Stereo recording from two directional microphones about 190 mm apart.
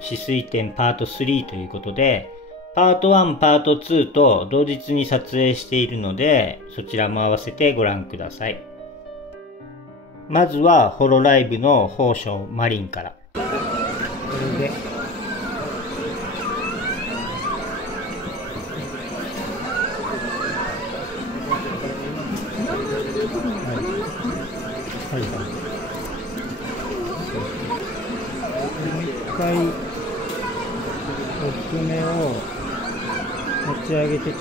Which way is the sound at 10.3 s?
40° left (ahead or behind).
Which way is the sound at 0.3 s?
40° left (ahead or behind).